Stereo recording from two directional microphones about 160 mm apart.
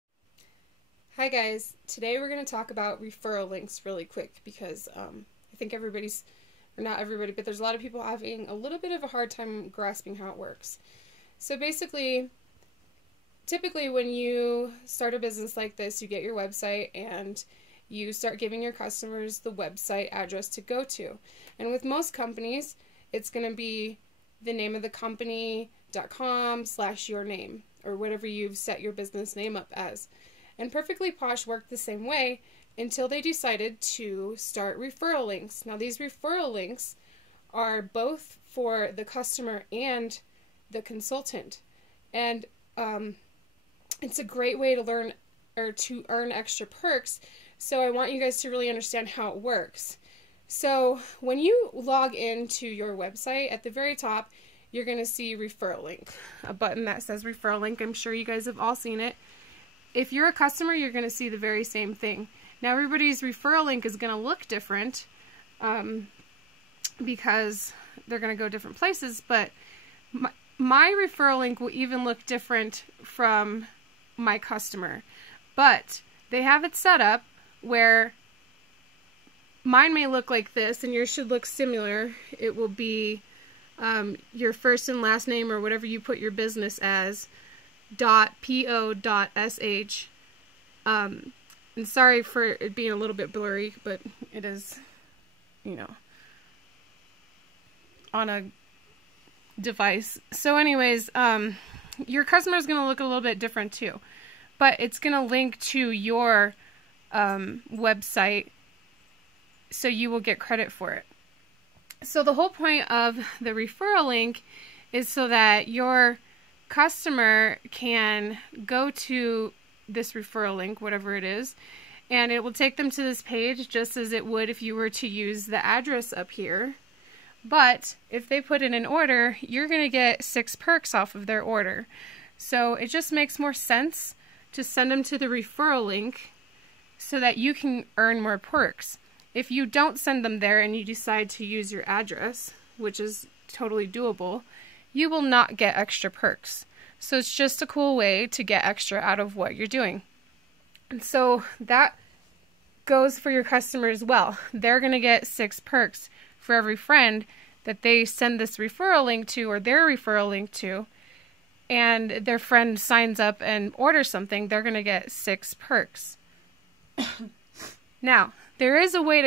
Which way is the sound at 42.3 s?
40° left (ahead or behind).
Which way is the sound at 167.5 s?
15° right (ahead or behind).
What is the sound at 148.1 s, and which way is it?
A woman's voice, 5° right (ahead or behind).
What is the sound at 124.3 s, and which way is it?
Speech, 10° right (ahead or behind).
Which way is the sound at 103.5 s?
10° right (ahead or behind).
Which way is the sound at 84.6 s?
15° right (ahead or behind).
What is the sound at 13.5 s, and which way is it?
A woman's voice, 40° left (ahead or behind).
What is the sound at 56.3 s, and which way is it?
Speech, 15° right (ahead or behind).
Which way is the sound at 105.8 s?
10° right (ahead or behind).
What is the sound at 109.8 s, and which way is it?
Speech, 10° right (ahead or behind).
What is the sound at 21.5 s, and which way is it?
Speech, 45° left (ahead or behind).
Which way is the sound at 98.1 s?
20° right (ahead or behind).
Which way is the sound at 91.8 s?
10° right (ahead or behind).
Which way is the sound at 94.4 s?
20° right (ahead or behind).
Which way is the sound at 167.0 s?
35° right (ahead or behind).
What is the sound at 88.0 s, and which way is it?
Speech, 15° right (ahead or behind).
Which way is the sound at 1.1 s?
40° left (ahead or behind).